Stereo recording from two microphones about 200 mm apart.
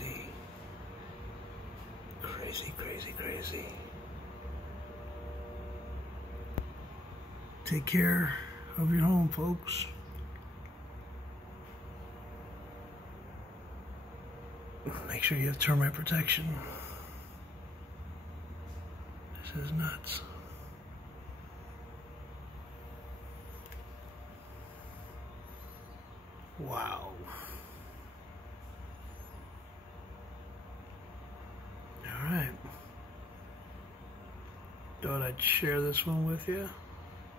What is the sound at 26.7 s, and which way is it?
Speech, 10° right (ahead or behind).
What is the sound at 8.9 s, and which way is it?
Speech, 20° right (ahead or behind).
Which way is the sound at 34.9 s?
10° right (ahead or behind).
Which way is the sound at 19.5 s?
10° right (ahead or behind).